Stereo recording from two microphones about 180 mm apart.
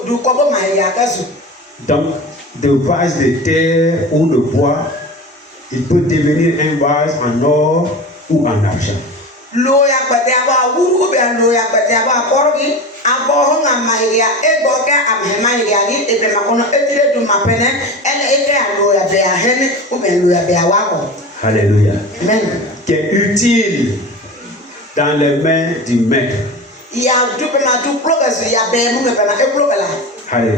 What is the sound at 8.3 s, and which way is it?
Speech, 40° left (ahead or behind).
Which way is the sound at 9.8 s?
40° left (ahead or behind).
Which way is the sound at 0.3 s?
40° left (ahead or behind).